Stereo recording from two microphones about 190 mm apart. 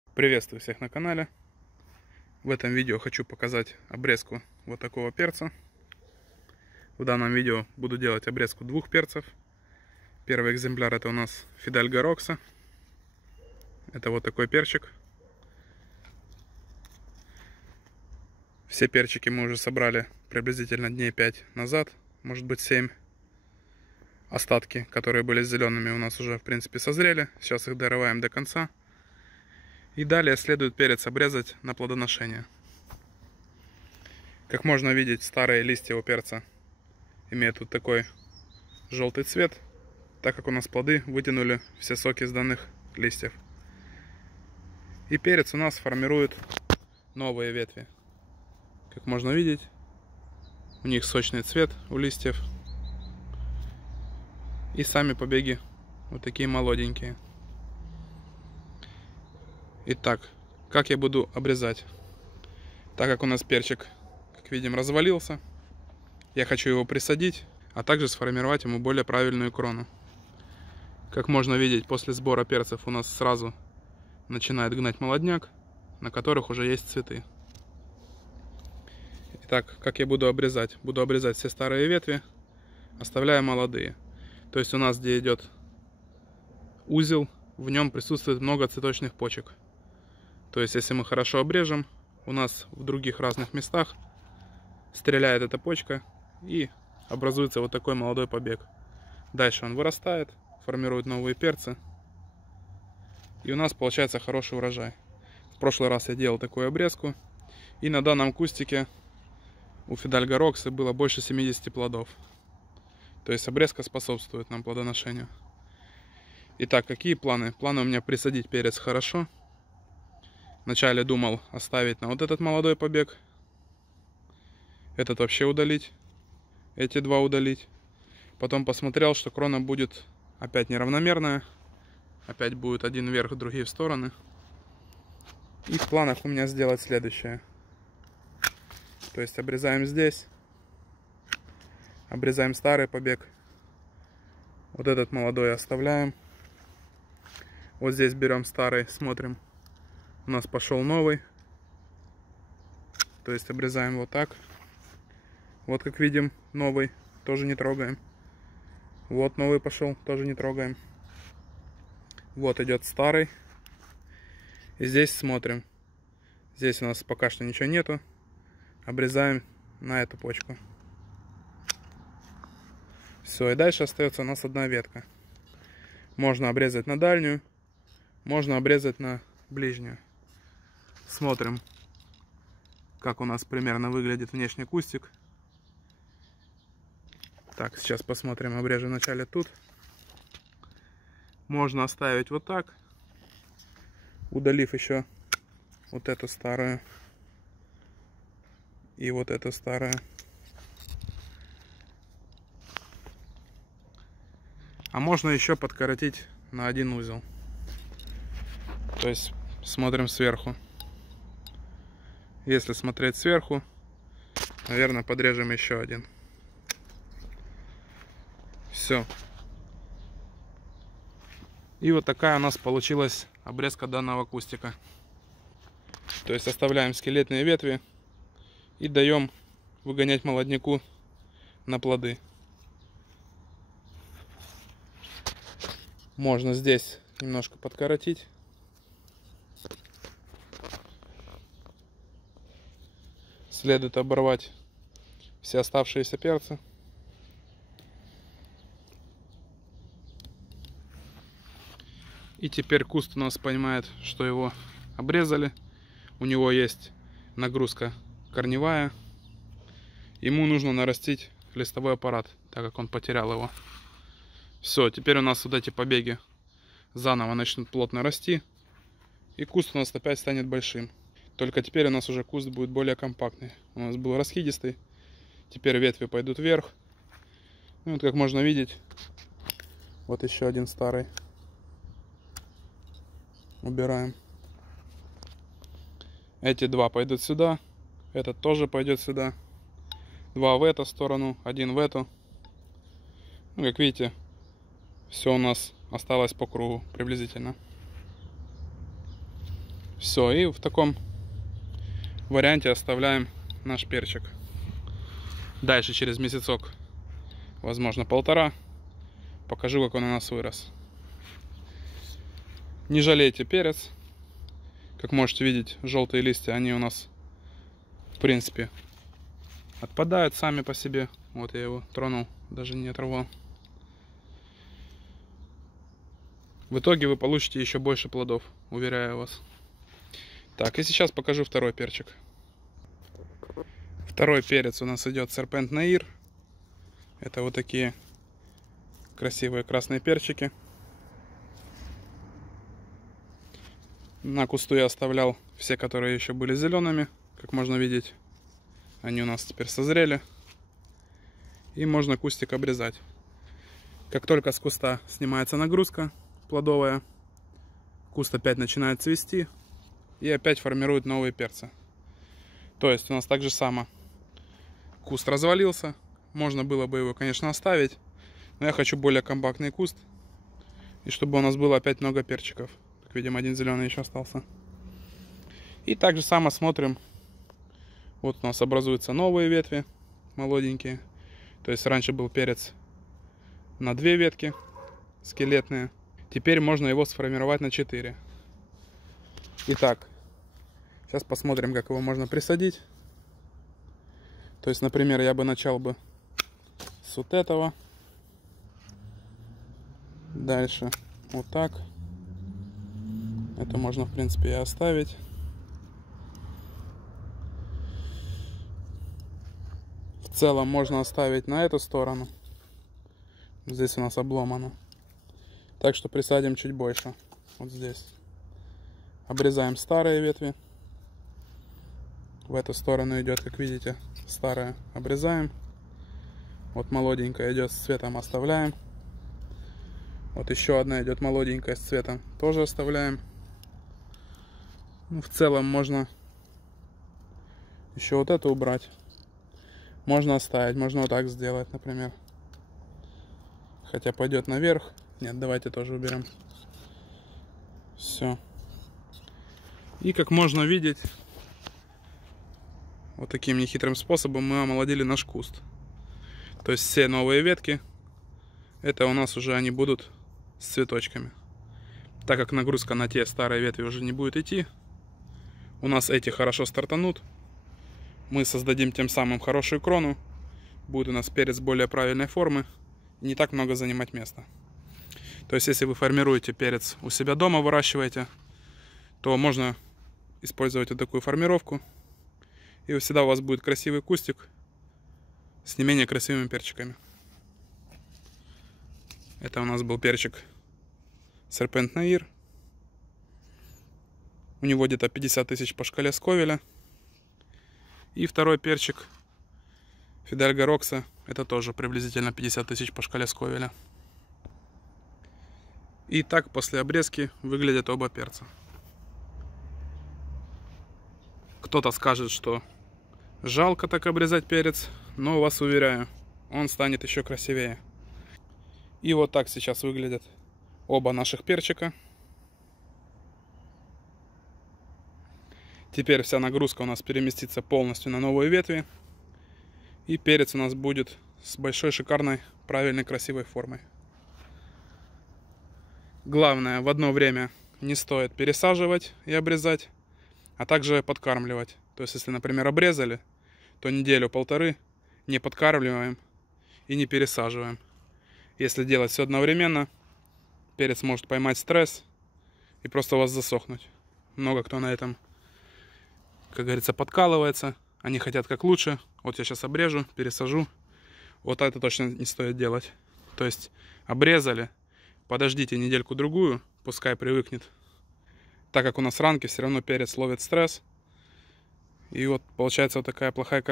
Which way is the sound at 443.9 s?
25° left (ahead or behind).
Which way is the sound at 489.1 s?
Centre (ahead or behind).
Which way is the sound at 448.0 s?
30° left (ahead or behind).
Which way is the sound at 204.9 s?
5° left (ahead or behind).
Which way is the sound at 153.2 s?
15° left (ahead or behind).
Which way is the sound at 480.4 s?
5° left (ahead or behind).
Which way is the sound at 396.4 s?
5° left (ahead or behind).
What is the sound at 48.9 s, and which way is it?
Speech, 10° left (ahead or behind).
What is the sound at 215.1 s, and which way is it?
Speech, 15° left (ahead or behind).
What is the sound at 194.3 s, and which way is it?
Speech, 15° left (ahead or behind).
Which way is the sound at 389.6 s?
15° left (ahead or behind).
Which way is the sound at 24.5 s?
10° left (ahead or behind).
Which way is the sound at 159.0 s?
15° left (ahead or behind).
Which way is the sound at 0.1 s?
10° left (ahead or behind).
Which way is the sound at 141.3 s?
10° left (ahead or behind).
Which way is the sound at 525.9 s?
Centre (ahead or behind).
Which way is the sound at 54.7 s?
5° left (ahead or behind).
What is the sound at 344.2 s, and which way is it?
Speech, 5° left (ahead or behind).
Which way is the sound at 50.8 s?
5° left (ahead or behind).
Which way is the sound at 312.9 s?
Centre (ahead or behind).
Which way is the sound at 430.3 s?
20° left (ahead or behind).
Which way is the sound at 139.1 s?
10° left (ahead or behind).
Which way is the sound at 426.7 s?
25° left (ahead or behind).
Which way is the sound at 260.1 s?
Centre (ahead or behind).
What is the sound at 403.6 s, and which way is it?
Speech, 25° left (ahead or behind).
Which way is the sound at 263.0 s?
5° right (ahead or behind).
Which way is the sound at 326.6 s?
5° left (ahead or behind).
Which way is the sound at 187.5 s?
10° left (ahead or behind).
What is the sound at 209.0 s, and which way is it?
Speech, 5° right (ahead or behind).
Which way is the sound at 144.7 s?
10° left (ahead or behind).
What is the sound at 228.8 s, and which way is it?
Speech, centre (ahead or behind).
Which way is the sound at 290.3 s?
5° right (ahead or behind).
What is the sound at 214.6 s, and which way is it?
Speech, 10° left (ahead or behind).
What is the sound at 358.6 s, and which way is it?
Speech, 10° left (ahead or behind).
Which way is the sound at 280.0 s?
20° left (ahead or behind).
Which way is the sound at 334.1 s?
5° left (ahead or behind).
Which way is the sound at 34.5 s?
10° left (ahead or behind).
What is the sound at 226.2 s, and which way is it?
Speech, 5° left (ahead or behind).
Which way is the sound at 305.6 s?
5° right (ahead or behind).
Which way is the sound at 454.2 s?
Centre (ahead or behind).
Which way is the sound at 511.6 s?
5° left (ahead or behind).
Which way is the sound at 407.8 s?
30° left (ahead or behind).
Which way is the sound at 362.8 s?
10° right (ahead or behind).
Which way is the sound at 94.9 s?
10° left (ahead or behind).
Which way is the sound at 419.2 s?
25° left (ahead or behind).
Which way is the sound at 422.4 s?
20° left (ahead or behind).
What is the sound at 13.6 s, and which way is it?
Speech, 10° left (ahead or behind).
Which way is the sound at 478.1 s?
Centre (ahead or behind).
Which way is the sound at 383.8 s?
5° left (ahead or behind).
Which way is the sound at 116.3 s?
5° left (ahead or behind).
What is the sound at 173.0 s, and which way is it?
Speech, 15° left (ahead or behind).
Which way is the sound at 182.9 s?
10° left (ahead or behind).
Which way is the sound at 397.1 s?
25° left (ahead or behind).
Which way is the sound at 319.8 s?
10° left (ahead or behind).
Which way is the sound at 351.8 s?
10° left (ahead or behind).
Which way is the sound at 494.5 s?
Centre (ahead or behind).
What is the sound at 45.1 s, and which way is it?
Speech, 15° left (ahead or behind).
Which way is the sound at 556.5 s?
Centre (ahead or behind).